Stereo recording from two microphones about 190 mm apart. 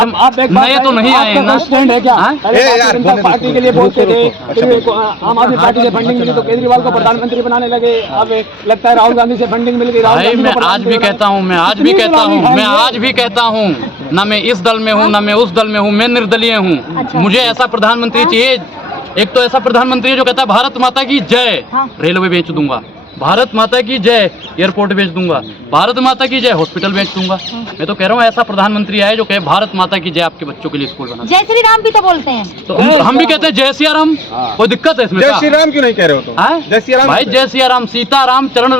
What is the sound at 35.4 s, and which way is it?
A man's voice, 60° left (ahead or behind).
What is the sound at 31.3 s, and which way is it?
A woman's voice, 30° left (ahead or behind).